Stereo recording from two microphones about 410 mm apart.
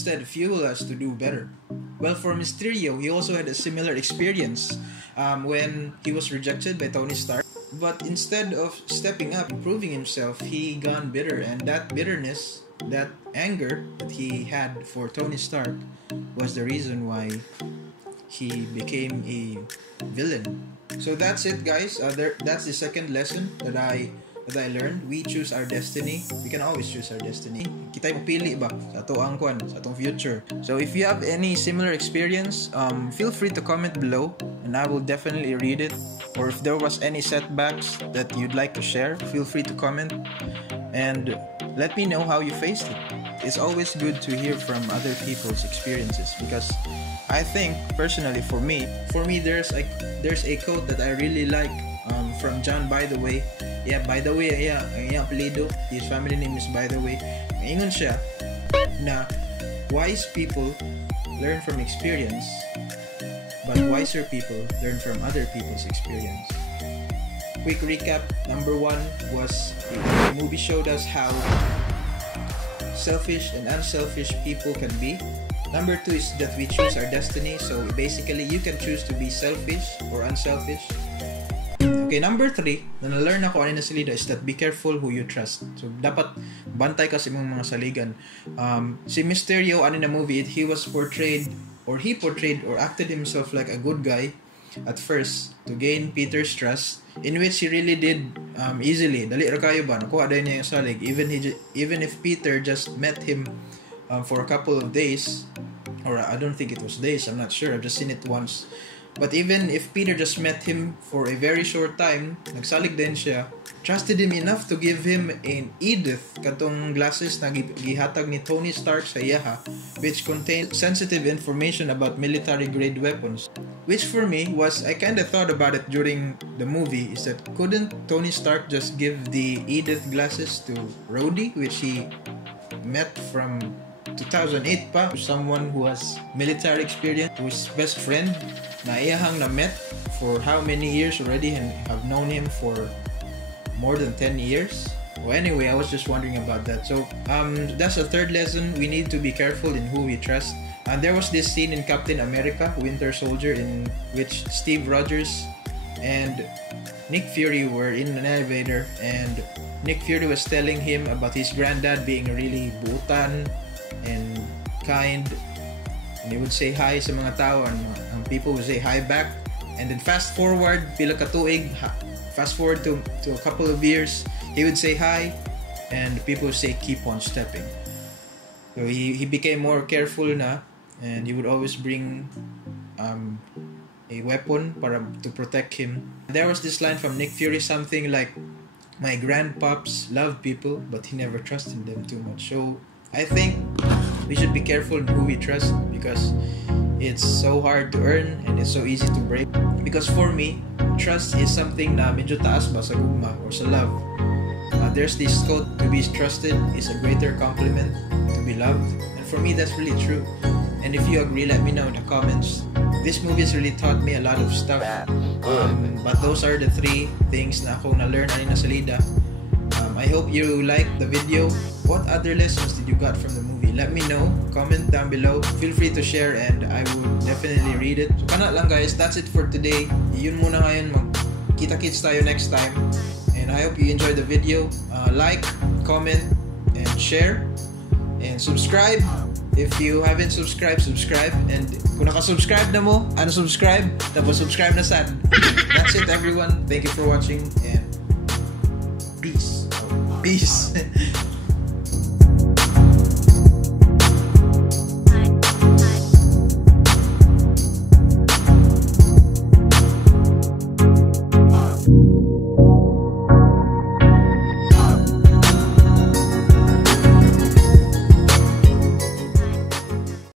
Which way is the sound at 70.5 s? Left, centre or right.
Centre.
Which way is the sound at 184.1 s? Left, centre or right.
Centre.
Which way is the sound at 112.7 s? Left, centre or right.
Centre.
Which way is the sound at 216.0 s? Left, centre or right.
Centre.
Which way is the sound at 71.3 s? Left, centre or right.
Centre.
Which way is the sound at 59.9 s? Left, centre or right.
Centre.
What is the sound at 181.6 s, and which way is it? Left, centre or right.
Music, right.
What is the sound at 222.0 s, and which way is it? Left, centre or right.
Speech, centre.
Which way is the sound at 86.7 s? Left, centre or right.
Centre.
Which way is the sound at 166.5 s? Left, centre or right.
Right.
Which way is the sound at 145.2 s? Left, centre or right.
Centre.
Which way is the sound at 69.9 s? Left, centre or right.
Centre.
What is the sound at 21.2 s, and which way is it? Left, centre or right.
Speech, right.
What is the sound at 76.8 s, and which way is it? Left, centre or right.
Music, centre.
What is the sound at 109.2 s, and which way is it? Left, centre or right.
Speech, centre.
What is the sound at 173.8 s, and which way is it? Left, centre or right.
Speech, centre.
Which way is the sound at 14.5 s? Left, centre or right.
Centre.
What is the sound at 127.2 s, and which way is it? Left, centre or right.
Speech, centre.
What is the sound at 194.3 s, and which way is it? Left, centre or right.
Music, centre.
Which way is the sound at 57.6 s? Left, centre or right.
Centre.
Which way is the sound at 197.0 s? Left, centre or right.
Centre.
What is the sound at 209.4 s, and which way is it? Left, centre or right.
Speech, centre.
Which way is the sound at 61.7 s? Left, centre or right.
Centre.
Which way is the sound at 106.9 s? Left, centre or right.
Centre.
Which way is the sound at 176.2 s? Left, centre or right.
Centre.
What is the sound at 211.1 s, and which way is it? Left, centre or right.
Speech, centre.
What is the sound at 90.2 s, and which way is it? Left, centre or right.
Speech, right.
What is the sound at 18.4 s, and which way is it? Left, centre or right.
Music, right.